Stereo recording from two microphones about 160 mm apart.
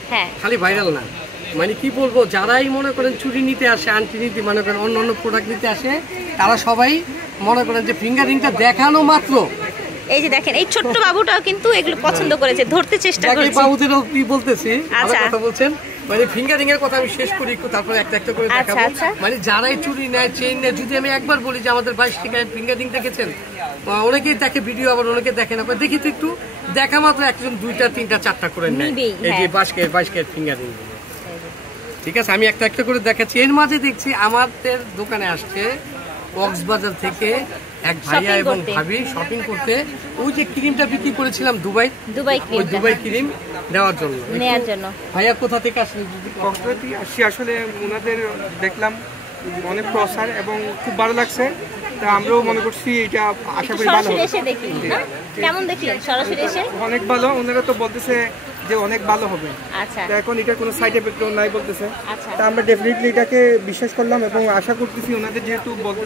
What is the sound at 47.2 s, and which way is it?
Speech, 5° left (ahead or behind).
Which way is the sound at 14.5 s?
10° left (ahead or behind).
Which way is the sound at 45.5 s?
45° left (ahead or behind).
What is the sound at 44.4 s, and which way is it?
Speech, 10° right (ahead or behind).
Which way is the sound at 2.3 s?
5° right (ahead or behind).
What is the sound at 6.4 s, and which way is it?
Speech, 20° right (ahead or behind).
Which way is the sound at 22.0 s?
10° left (ahead or behind).